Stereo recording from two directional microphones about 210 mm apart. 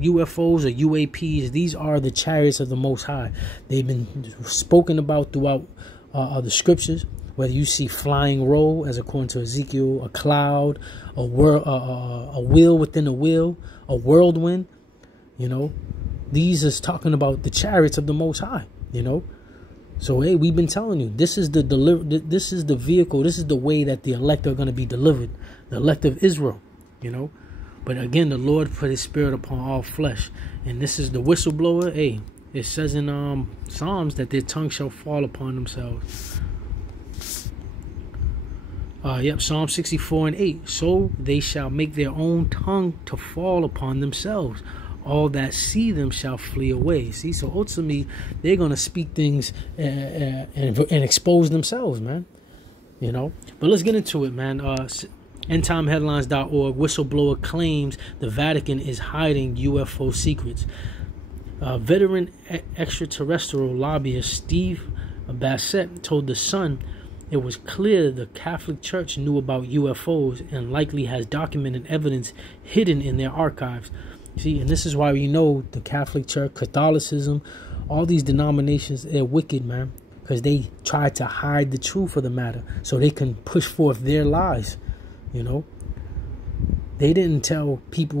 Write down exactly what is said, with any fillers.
U F Os or U A Ps, these are the chariots of the Most High. They've been spoken about throughout uh, the scriptures, whether you see flying roll, as according to Ezekiel, a cloud, a, whirl, uh, a wheel within a wheel, a whirlwind, you know, these is talking about the chariots of the Most High, you know. So, hey, we've been telling you, this is the deliver, this is the vehicle, this is the way that the elect are going to be delivered, the elect of Israel, you know. But again, the Lord put his spirit upon all flesh. And this is the whistleblower. Hey, it says in um, Psalms that their tongue shall fall upon themselves. Uh, yep, Psalm sixty-four and eight. So they shall make their own tongue to fall upon themselves. All that see them shall flee away. See, so ultimately, they're going to speak things uh, uh, and, and expose themselves, man. You know? But let's get into it, man. Uh... end time headlines dot org, whistleblower claims the Vatican is hiding U F O secrets. Uh, veteran e extraterrestrial lobbyist Steve Bassett told The Sun it was clear the Catholic Church knew about U F Os and likely has documented evidence hidden in their archives. See, and this is why we know the Catholic Church, Catholicism, all these denominations, they're wicked, man, because they try to hide the truth of the matter so they can push forth their lies. You know, they didn't tell people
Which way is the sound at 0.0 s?
Centre (ahead or behind).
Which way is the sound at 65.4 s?
5° right (ahead or behind).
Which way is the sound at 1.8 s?
15° left (ahead or behind).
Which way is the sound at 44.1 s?
5° right (ahead or behind).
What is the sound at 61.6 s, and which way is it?
Speech, 5° right (ahead or behind).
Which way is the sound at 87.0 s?
10° left (ahead or behind).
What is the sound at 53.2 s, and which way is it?
Speech, centre (ahead or behind).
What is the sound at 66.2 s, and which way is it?
Speech, 5° right (ahead or behind).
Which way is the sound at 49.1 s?
25° left (ahead or behind).